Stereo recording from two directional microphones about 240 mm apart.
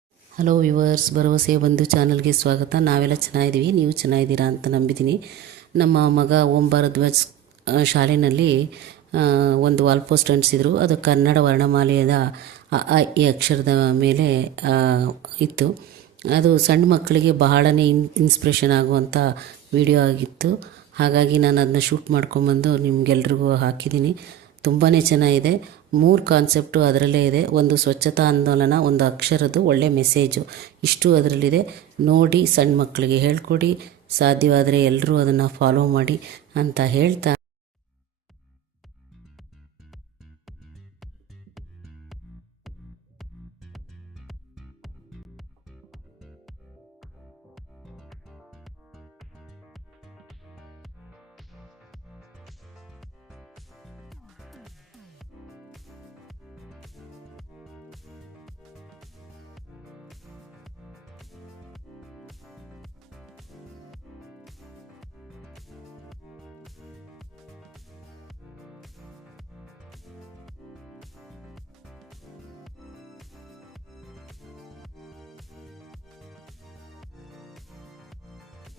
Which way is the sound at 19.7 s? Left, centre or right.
Right.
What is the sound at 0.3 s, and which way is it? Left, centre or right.
Speech, right.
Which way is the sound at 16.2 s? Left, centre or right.
Right.